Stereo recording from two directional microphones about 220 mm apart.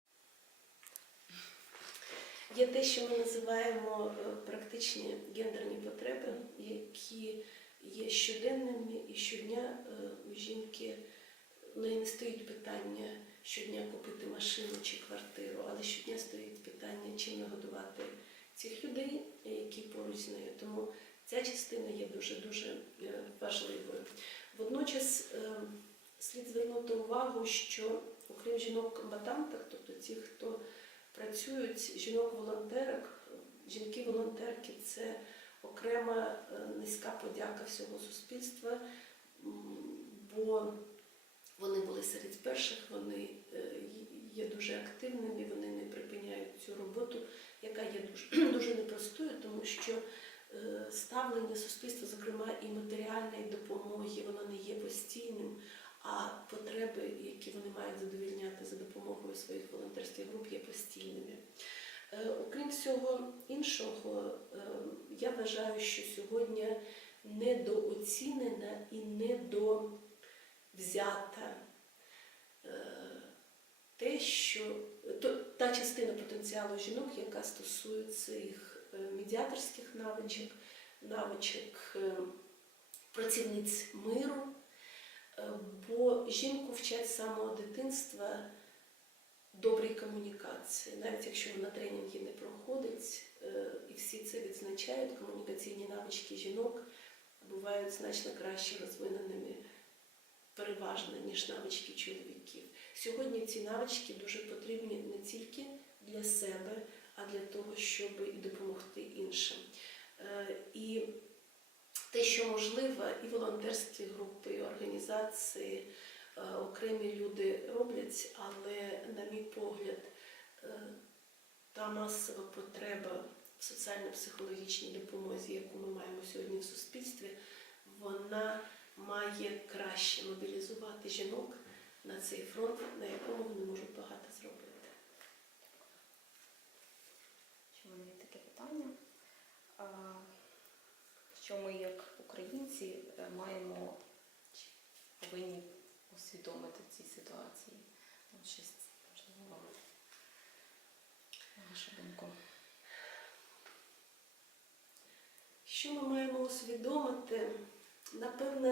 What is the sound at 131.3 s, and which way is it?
Speech, 15° left (ahead or behind).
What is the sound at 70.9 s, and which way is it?
Speech, 10° left (ahead or behind).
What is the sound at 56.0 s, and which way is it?
Speech, 5° left (ahead or behind).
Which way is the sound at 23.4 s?
Centre (ahead or behind).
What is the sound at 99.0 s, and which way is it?
Speech, 15° left (ahead or behind).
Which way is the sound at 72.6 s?
10° left (ahead or behind).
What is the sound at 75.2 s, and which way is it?
Speech, 5° left (ahead or behind).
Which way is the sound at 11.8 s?
5° left (ahead or behind).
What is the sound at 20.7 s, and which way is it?
Speech, 20° left (ahead or behind).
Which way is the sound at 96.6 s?
20° left (ahead or behind).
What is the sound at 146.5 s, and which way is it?
Speech, 15° left (ahead or behind).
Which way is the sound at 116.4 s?
15° left (ahead or behind).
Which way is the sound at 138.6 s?
10° left (ahead or behind).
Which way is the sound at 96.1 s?
5° left (ahead or behind).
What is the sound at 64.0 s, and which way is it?
Speech, 15° left (ahead or behind).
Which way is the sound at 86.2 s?
5° left (ahead or behind).